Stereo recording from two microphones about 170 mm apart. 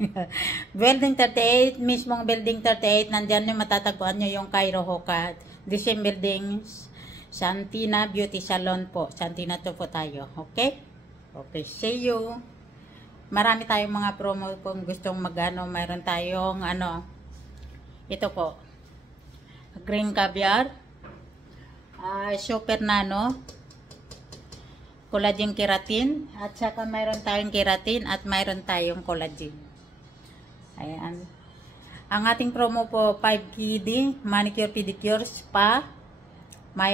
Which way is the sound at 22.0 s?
Centre (ahead or behind).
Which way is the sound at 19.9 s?
5° right (ahead or behind).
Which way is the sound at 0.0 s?
15° left (ahead or behind).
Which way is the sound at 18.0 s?
10° right (ahead or behind).